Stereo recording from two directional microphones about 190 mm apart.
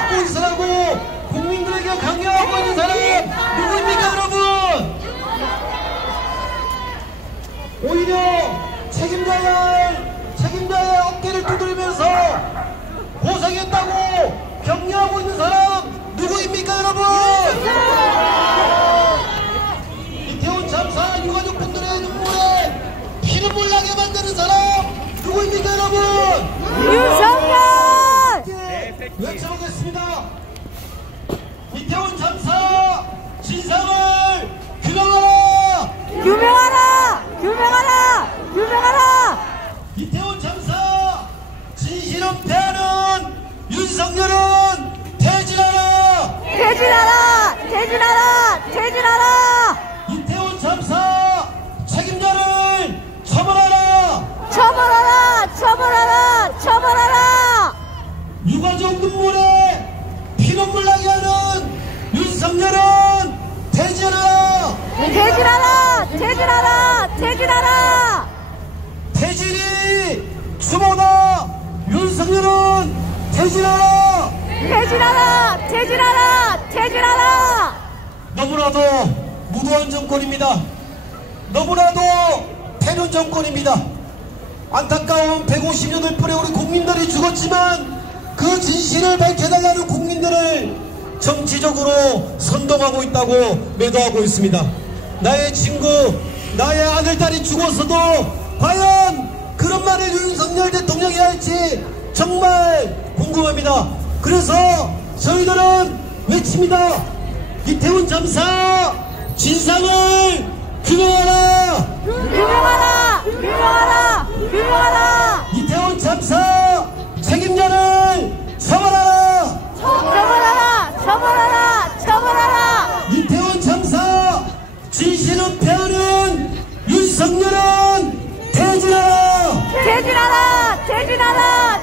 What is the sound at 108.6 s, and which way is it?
Speech, 15° left (ahead or behind).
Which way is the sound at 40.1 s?
30° right (ahead or behind).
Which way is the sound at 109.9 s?
35° left (ahead or behind).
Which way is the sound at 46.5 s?
15° left (ahead or behind).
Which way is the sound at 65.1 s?
15° left (ahead or behind).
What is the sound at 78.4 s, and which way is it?
A man's voice, 10° right (ahead or behind).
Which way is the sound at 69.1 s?
10° right (ahead or behind).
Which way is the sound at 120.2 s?
10° left (ahead or behind).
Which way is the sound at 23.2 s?
25° right (ahead or behind).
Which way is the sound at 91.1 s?
10° right (ahead or behind).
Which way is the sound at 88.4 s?
20° right (ahead or behind).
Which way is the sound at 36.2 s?
15° left (ahead or behind).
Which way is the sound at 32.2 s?
30° right (ahead or behind).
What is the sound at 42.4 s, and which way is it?
Music, 10° left (ahead or behind).